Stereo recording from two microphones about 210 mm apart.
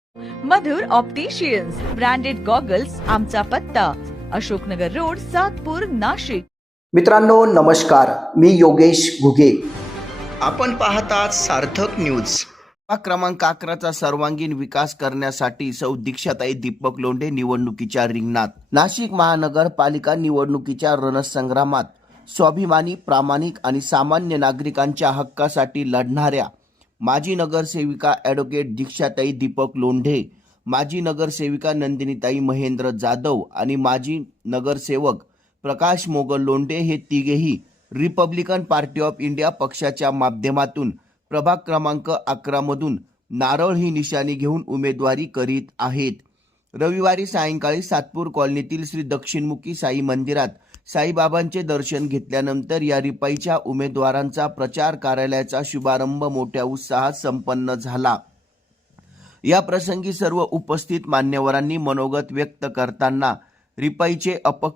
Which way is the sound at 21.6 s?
20° right (ahead or behind).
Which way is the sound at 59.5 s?
5° right (ahead or behind).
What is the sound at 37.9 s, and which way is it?
A man's voice, 10° right (ahead or behind).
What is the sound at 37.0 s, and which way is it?
Speech, 40° right (ahead or behind).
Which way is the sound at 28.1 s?
20° right (ahead or behind).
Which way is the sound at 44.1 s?
15° right (ahead or behind).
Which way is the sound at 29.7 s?
10° right (ahead or behind).